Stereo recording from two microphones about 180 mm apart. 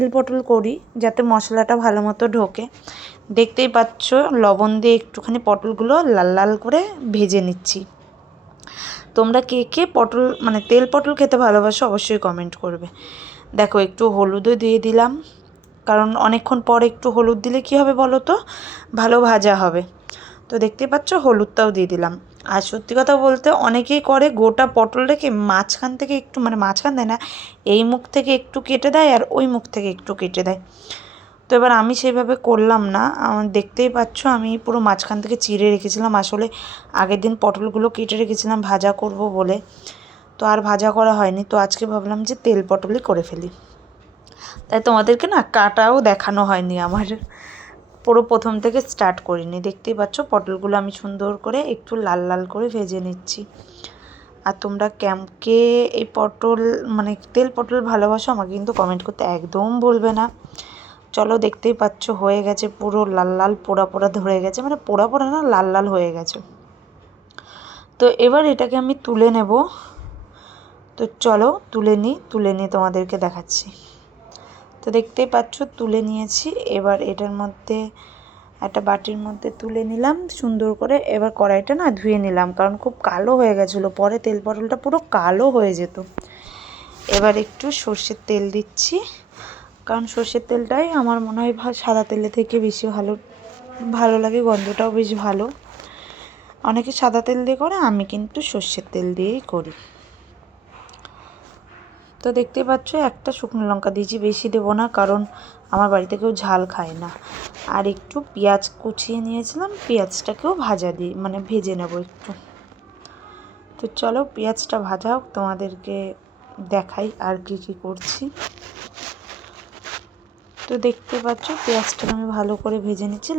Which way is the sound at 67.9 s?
5° right (ahead or behind).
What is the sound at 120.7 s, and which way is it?
Speech, 10° right (ahead or behind).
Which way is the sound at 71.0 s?
5° right (ahead or behind).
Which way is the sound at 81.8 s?
5° right (ahead or behind).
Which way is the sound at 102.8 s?
10° right (ahead or behind).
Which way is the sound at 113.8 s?
10° right (ahead or behind).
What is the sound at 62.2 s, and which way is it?
A woman's voice, 5° right (ahead or behind).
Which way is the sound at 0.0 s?
Centre (ahead or behind).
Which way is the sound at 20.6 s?
10° right (ahead or behind).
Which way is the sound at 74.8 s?
10° right (ahead or behind).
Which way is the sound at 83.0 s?
10° right (ahead or behind).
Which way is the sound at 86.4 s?
5° right (ahead or behind).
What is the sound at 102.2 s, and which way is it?
A woman's voice, 20° right (ahead or behind).